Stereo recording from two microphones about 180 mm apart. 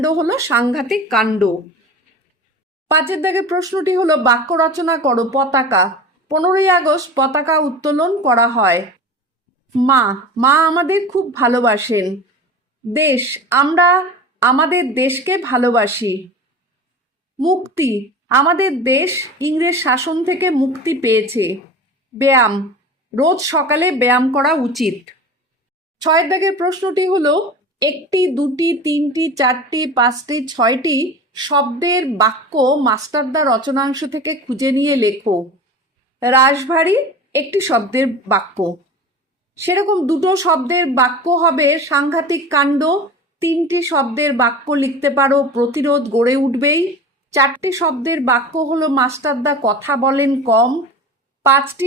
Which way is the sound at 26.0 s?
20° right (ahead or behind).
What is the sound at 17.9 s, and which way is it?
A woman's voice, 15° right (ahead or behind).